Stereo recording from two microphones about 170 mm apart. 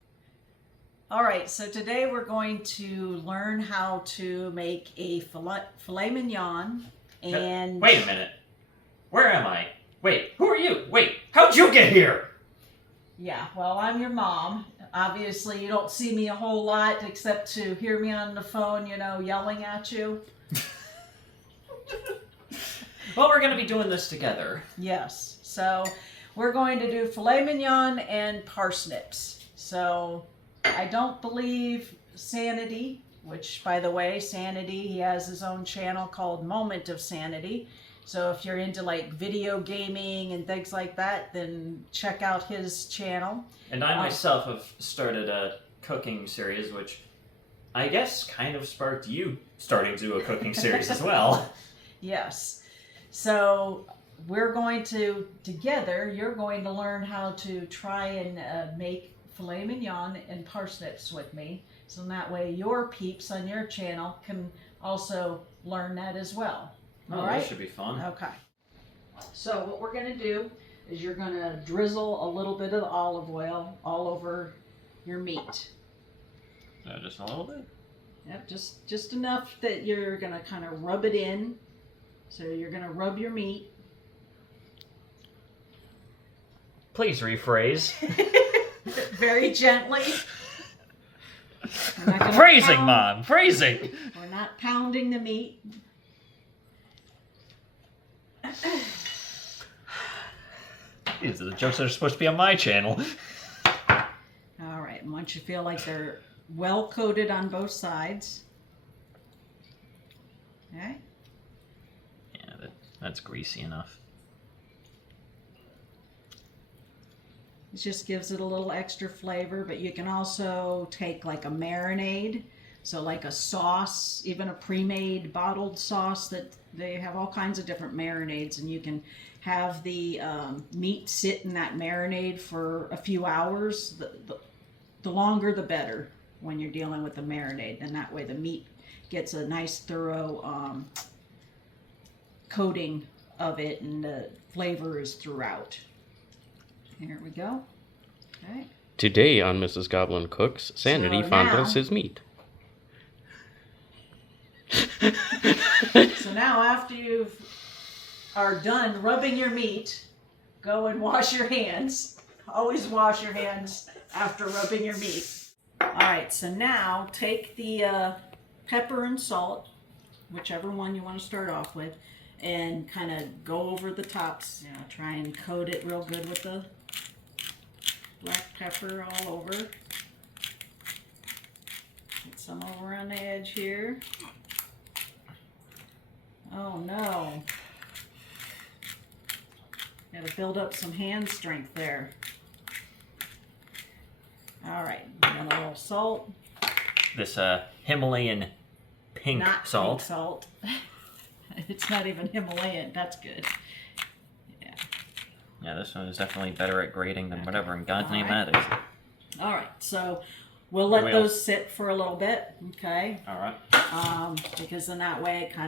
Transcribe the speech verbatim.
All right, so today we're going to learn how to make a filet, filet mignon and... Wait a minute. Where am I? Wait, who are you? Wait, how'd you get here? Yeah, well, I'm your mom. Obviously, you don't see me a whole lot except to hear me on the phone, you know, yelling at you. Well, we're going to be doing this together. Yes, so we're going to do filet mignon and parsnips. So... I don't believe Sanity, which, by the way, Sanity, he has his own channel called Moment of Sanity. So if you're into like video gaming and things like that, then check out his channel. And I um, myself have started a cooking series, which I guess kind of sparked you starting to do a cooking series as well. Yes. So we're going to, together, you're going to learn how to try and uh, make filet mignon and parsnips with me, so that way your peeps on your channel can also learn that as well. Oh, all right? That should be fun. Okay. So what we're going to do is you're going to drizzle a little bit of the olive oil all over your meat. Uh, just a little bit? Yep, just, just enough that you're going to kind of rub it in. So you're going to rub your meat. Please rephrase. Very gently. Phrasing, pound. Mom, phrasing. We're not pounding the meat. These are the jokes that are supposed to be on my channel. All right, and once you feel like they're well coated on both sides. Okay. Yeah, that, that's greasy enough. It just gives it a little extra flavor, but you can also take like a marinade, so like a sauce, even a pre-made bottled sauce that they have all kinds of different marinades, and you can have the um, meat sit in that marinade for a few hours. The, the, the longer the better when you're dealing with the marinade, and that way the meat gets a nice thorough um, coating of it and the flavor is throughout. Here we go. Okay. Today on Missus Goblin Cooks, Sanity so fondles his meat. So now after you are done rubbing your meat, go and wash your hands. Always wash your hands after rubbing your meat. Alright, so now take the uh, pepper and salt, whichever one you want to start off with, and kind of go over the tops. You know, try and coat it real good with the black pepper all over. Get some over on the edge here. Oh no. Got to build up some hand strength there. Alright, and a little salt. This uh, Himalayan pink not salt. Pink salt. It's not even Himalayan. That's good. Yeah. Yeah, this one is definitely better at grading than okay. whatever in God's All name right. that is. All right, so we'll let we those sit for a little bit, okay? All right. Um, because then that way it kind of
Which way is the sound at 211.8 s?
40° left (ahead or behind).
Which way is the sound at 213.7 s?
40° left (ahead or behind).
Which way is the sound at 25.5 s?
5° right (ahead or behind).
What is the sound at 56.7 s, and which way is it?
Speech, centre (ahead or behind).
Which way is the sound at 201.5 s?
55° left (ahead or behind).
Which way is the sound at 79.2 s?
15° left (ahead or behind).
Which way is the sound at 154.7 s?
Centre (ahead or behind).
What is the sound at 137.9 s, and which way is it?
Speech, 55° left (ahead or behind).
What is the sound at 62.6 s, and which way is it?
Speech, 5° right (ahead or behind).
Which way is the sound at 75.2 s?
10° left (ahead or behind).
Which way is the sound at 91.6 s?
10° left (ahead or behind).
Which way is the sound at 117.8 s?
60° left (ahead or behind).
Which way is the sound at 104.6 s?
65° left (ahead or behind).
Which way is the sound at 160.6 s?
25° left (ahead or behind).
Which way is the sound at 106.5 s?
60° left (ahead or behind).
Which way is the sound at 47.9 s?
15° left (ahead or behind).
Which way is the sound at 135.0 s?
60° left (ahead or behind).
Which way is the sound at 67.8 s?
20° left (ahead or behind).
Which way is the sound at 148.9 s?
Centre (ahead or behind).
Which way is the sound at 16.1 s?
Centre (ahead or behind).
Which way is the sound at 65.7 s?
Centre (ahead or behind).